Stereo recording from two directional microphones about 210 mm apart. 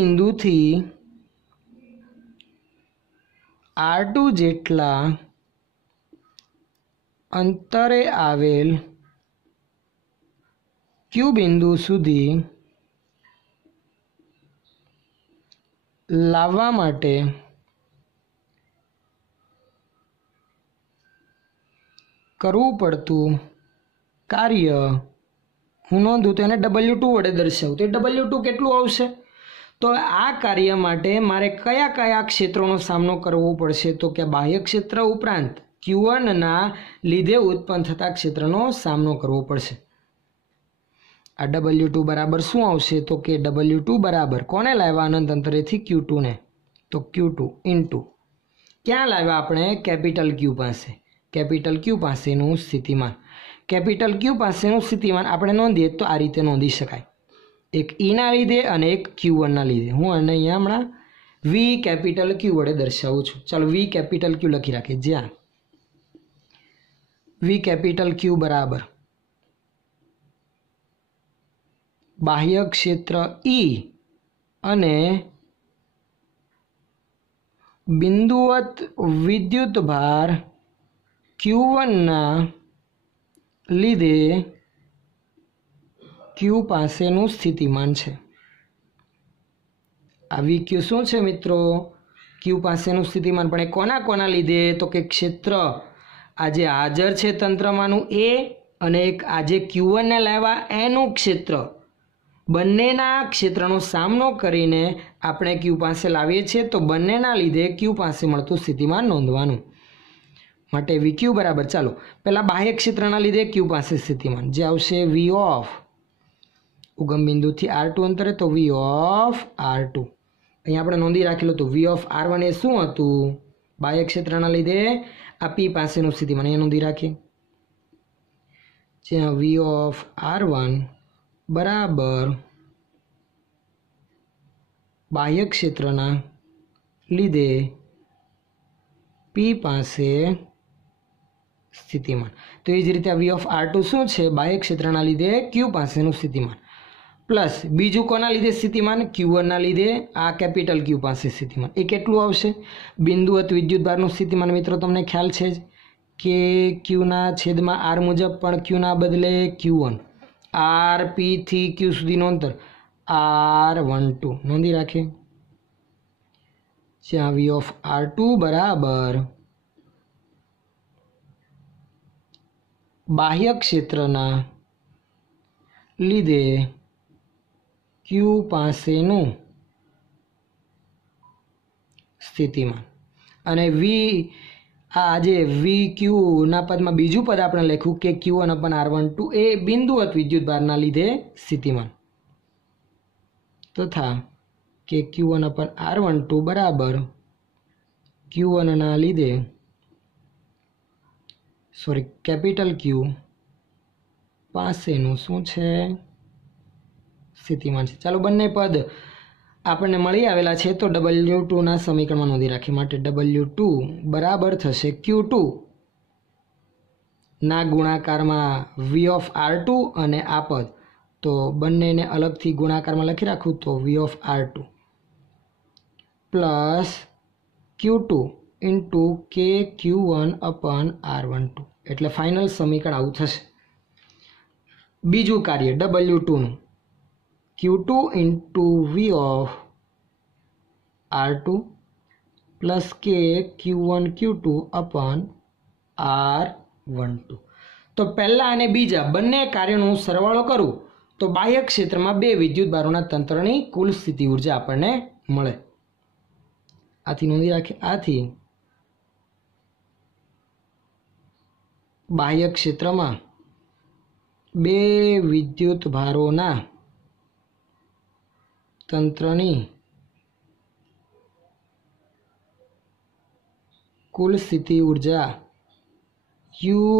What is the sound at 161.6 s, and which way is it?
Speech, 40° right (ahead or behind).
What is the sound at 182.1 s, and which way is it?
Speech, 25° right (ahead or behind).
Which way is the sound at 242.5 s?
10° right (ahead or behind).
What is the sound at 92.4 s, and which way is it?
Speech, 35° right (ahead or behind).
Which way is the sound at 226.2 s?
25° right (ahead or behind).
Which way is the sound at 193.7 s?
25° right (ahead or behind).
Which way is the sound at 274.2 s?
30° right (ahead or behind).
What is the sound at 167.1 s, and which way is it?
Speech, 30° right (ahead or behind).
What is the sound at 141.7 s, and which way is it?
Speech, 40° right (ahead or behind).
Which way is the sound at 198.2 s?
30° right (ahead or behind).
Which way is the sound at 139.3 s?
40° right (ahead or behind).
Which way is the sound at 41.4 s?
35° right (ahead or behind).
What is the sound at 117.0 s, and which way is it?
Speech, 40° right (ahead or behind).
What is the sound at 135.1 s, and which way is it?
Speech, 40° right (ahead or behind).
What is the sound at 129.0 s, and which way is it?
Speech, 40° right (ahead or behind).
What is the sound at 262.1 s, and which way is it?
Speech, 30° right (ahead or behind).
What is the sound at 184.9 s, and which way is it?
Speech, 30° right (ahead or behind).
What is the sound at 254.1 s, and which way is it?
Speech, 30° right (ahead or behind).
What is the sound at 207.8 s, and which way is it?
Speech, 25° right (ahead or behind).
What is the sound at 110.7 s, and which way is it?
Speech, 30° right (ahead or behind).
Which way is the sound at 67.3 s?
40° right (ahead or behind).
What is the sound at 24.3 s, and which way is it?
A man's voice, 40° right (ahead or behind).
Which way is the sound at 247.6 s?
35° right (ahead or behind).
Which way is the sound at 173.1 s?
35° right (ahead or behind).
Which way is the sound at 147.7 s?
35° right (ahead or behind).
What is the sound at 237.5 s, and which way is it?
Speech, 15° right (ahead or behind).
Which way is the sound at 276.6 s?
25° right (ahead or behind).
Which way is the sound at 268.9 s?
30° right (ahead or behind).